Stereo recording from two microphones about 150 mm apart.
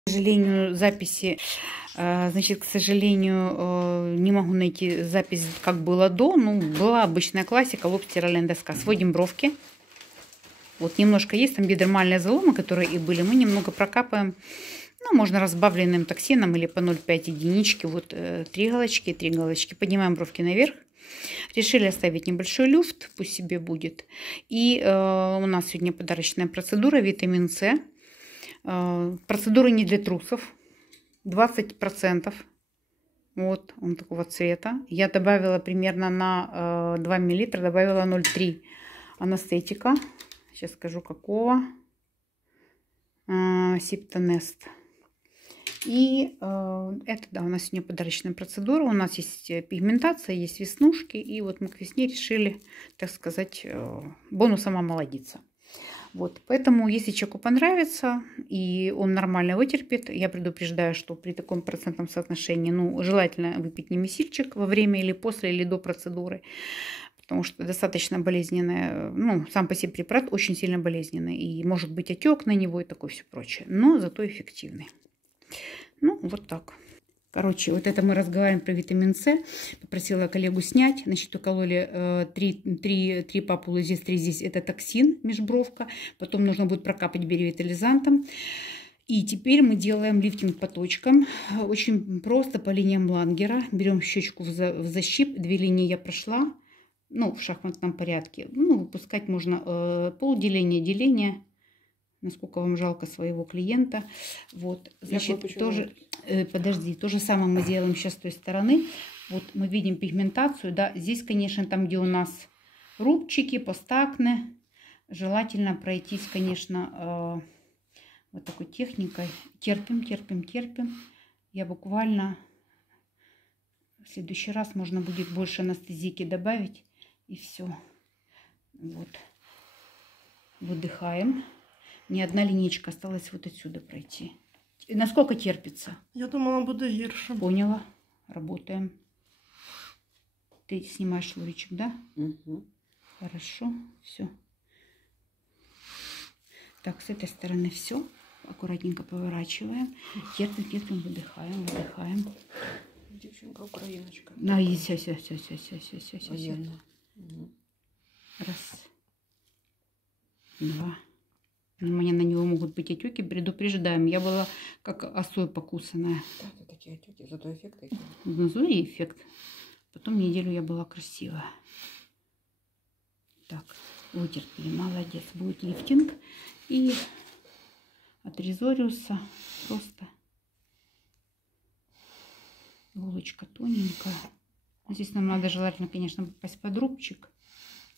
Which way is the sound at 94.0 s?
90° left.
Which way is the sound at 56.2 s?
15° left (ahead or behind).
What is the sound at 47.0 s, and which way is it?
Speech, 5° left (ahead or behind).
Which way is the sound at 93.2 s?
90° left.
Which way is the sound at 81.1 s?
90° left.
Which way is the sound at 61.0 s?
15° left (ahead or behind).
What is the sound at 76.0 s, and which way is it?
Speech, centre (ahead or behind).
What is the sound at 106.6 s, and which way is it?
Speech, 50° left (ahead or behind).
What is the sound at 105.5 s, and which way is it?
Speech, 65° left (ahead or behind).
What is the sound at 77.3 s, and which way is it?
Speech, 50° left (ahead or behind).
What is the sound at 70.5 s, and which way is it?
Speech, 5° right (ahead or behind).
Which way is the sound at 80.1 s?
80° left.